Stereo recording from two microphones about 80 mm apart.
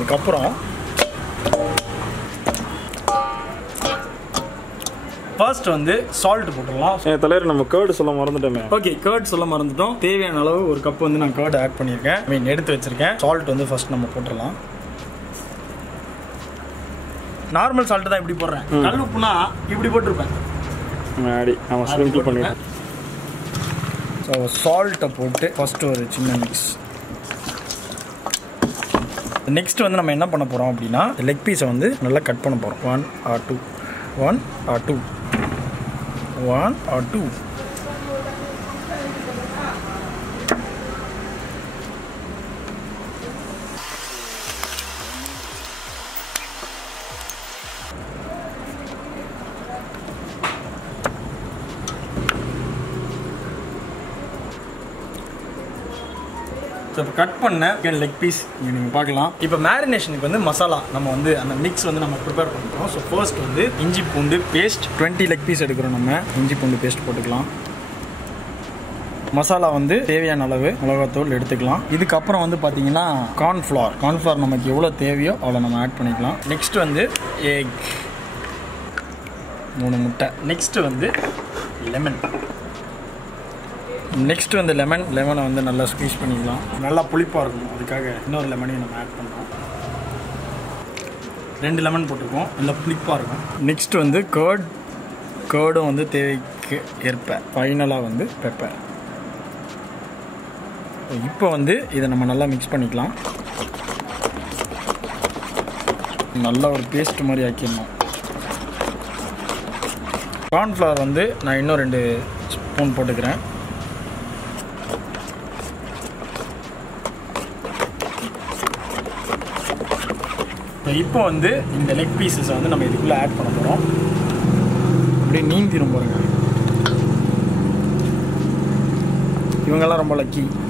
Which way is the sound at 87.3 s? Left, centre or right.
Centre.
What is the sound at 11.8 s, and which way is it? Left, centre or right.
Speech, centre.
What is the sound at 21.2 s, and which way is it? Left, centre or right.
Speech, centre.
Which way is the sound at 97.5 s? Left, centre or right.
Left.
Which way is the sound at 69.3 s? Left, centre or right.
Centre.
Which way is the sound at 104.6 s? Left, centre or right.
Centre.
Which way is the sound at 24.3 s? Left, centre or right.
Centre.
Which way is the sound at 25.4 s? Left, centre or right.
Left.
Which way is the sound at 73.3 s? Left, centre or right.
Centre.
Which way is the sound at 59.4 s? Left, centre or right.
Centre.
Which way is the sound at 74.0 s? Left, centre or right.
Centre.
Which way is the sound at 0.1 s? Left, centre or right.
Centre.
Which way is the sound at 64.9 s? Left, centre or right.
Centre.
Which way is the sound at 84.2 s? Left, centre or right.
Centre.